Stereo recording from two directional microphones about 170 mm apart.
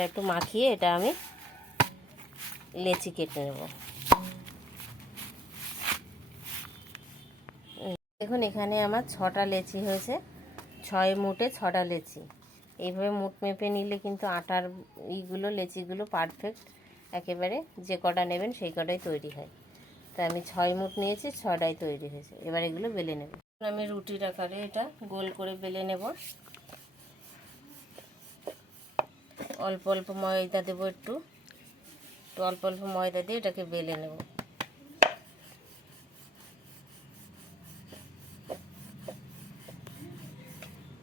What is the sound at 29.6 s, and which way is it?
Speech, 25° right (ahead or behind).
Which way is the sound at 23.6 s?
30° right (ahead or behind).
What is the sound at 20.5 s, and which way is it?
A woman's voice, 20° left (ahead or behind).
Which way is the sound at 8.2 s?
15° left (ahead or behind).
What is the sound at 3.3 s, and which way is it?
Speech, 15° left (ahead or behind).